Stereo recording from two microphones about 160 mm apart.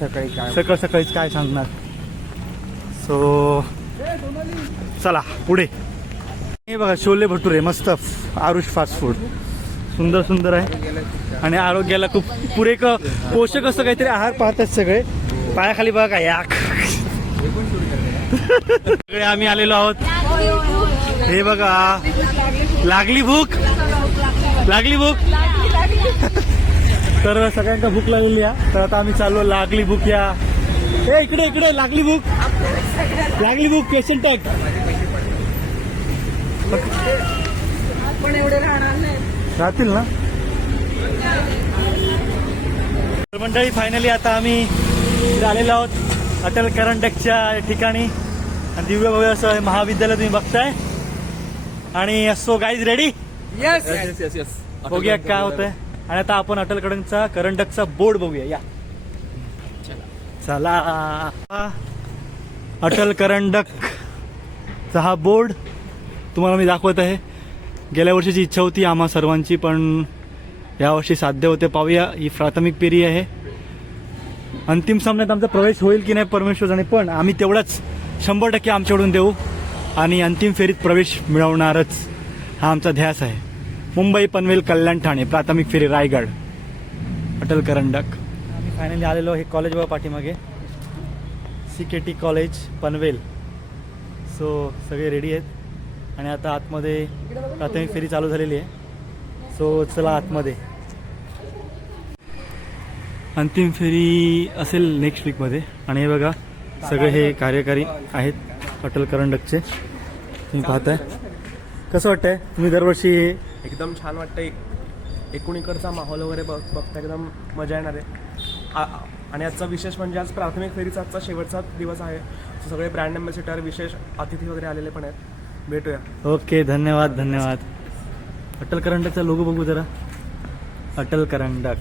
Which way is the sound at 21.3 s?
20° right (ahead or behind).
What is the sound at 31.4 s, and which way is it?
Speech, 35° right (ahead or behind).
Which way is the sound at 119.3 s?
Centre (ahead or behind).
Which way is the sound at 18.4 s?
Centre (ahead or behind).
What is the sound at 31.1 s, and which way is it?
Speech, 20° right (ahead or behind).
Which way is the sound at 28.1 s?
30° right (ahead or behind).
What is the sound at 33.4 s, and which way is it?
Speech, 50° right (ahead or behind).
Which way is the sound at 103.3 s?
5° right (ahead or behind).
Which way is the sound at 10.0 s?
10° right (ahead or behind).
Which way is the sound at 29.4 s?
5° right (ahead or behind).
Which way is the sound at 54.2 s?
20° right (ahead or behind).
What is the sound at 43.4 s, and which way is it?
Speech, centre (ahead or behind).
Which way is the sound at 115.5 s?
5° right (ahead or behind).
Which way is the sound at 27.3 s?
Centre (ahead or behind).